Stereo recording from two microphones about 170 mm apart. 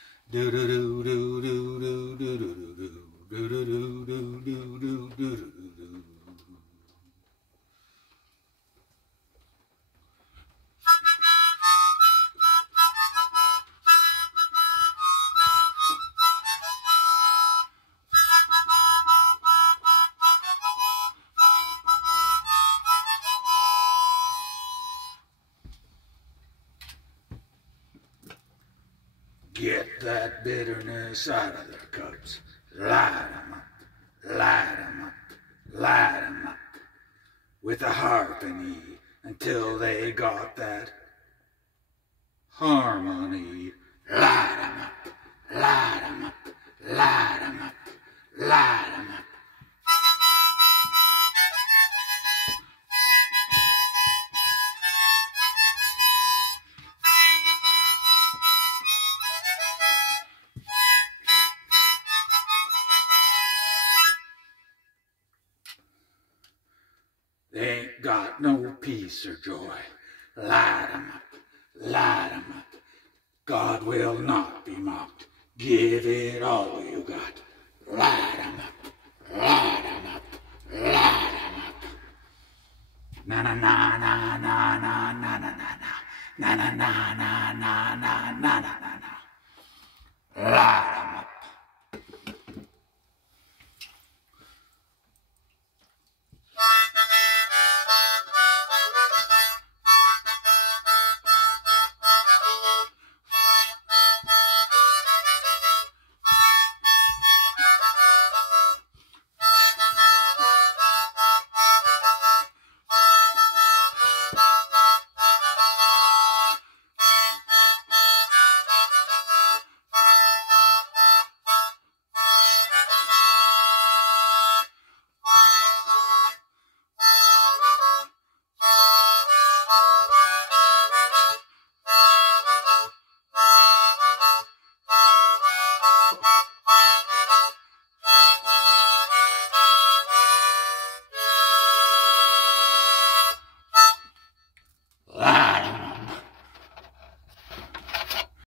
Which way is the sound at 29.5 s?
25° right (ahead or behind).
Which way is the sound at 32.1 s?
25° right (ahead or behind).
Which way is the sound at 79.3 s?
30° right (ahead or behind).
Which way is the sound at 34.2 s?
25° right (ahead or behind).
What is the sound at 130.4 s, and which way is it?
Harmonica, 10° right (ahead or behind).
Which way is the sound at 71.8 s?
25° right (ahead or behind).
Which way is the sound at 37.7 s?
25° right (ahead or behind).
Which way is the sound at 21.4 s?
35° left (ahead or behind).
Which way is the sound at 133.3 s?
15° right (ahead or behind).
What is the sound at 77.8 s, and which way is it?
Dog, 25° right (ahead or behind).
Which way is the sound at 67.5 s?
30° right (ahead or behind).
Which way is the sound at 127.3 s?
25° right (ahead or behind).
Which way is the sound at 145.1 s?
5° right (ahead or behind).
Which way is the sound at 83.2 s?
25° right (ahead or behind).